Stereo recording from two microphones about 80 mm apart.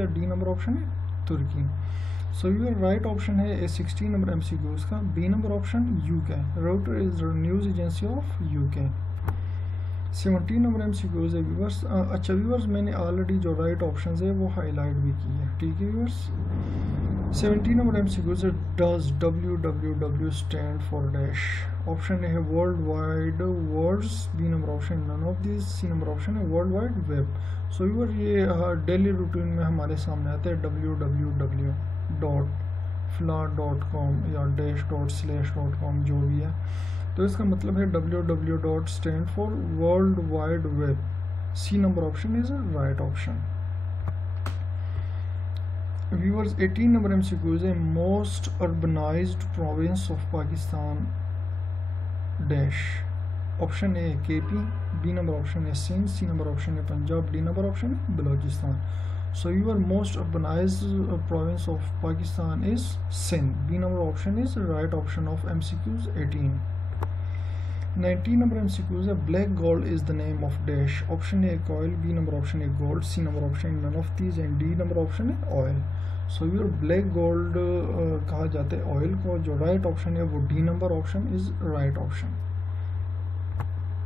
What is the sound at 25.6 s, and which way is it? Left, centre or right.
Speech, centre.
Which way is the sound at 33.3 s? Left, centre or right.
Centre.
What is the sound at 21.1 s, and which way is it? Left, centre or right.
Crow, centre.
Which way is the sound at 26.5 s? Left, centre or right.
Centre.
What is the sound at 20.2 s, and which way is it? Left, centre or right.
Speech, centre.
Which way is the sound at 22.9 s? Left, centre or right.
Centre.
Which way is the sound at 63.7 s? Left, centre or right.
Centre.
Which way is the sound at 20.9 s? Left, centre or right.
Right.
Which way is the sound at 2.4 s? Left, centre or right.
Centre.